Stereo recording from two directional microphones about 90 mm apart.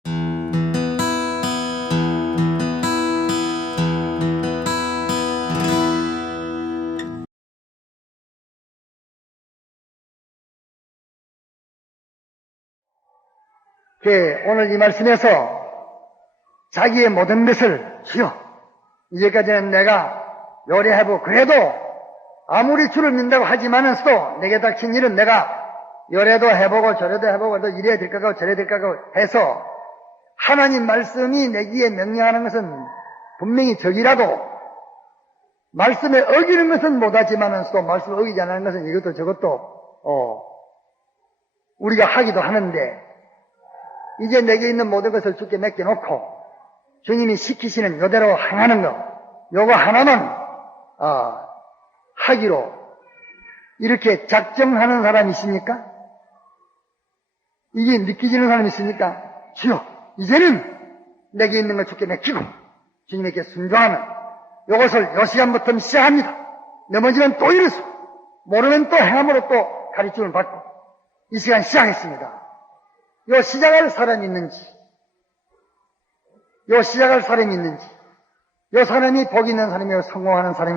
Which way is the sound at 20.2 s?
25° left (ahead or behind).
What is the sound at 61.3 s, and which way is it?
A man's voice, 25° left (ahead or behind).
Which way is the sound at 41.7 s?
30° left (ahead or behind).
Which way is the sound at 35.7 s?
30° left (ahead or behind).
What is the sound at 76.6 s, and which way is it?
A man's voice, 25° left (ahead or behind).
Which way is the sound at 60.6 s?
30° left (ahead or behind).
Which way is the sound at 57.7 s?
25° left (ahead or behind).